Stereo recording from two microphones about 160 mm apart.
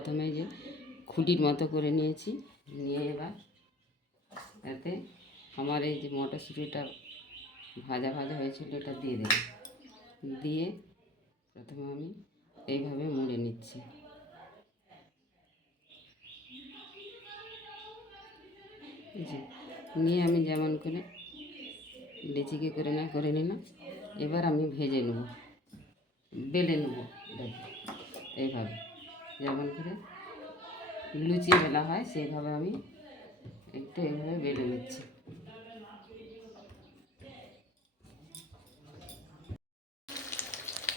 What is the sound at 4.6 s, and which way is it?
Speech, 75° left (ahead or behind).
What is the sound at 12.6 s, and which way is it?
Speech, 90° left.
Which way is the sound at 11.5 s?
75° left (ahead or behind).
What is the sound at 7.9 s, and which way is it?
Speech, 90° left.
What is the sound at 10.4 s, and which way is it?
Speech, 90° left.